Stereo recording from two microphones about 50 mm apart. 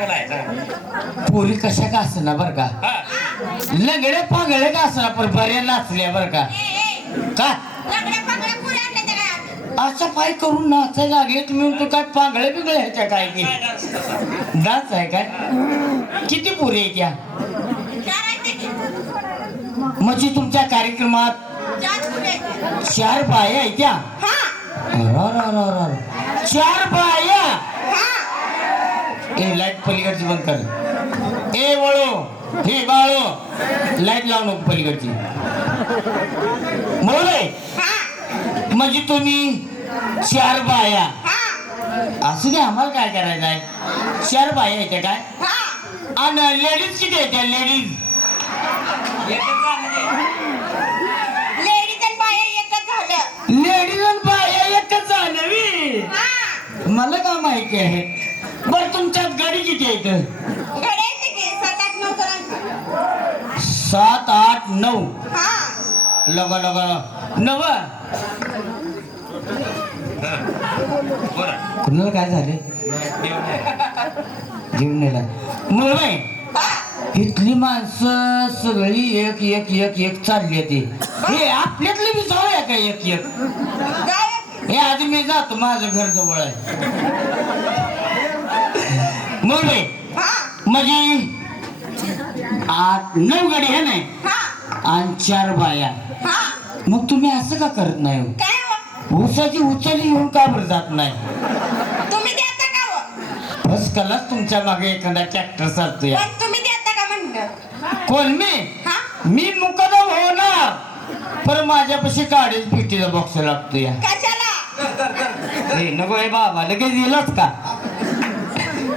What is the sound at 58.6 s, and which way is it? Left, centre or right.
A man's voice, left.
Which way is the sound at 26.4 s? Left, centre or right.
Left.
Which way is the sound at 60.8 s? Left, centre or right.
Left.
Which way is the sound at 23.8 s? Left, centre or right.
Left.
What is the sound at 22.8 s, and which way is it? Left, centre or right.
A man's voice, left.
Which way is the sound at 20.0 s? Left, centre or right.
Left.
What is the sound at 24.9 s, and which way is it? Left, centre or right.
A man's voice, left.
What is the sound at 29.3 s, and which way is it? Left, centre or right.
A woman's voice, left.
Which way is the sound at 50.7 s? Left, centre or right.
Left.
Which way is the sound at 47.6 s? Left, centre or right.
Left.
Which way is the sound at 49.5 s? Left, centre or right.
Left.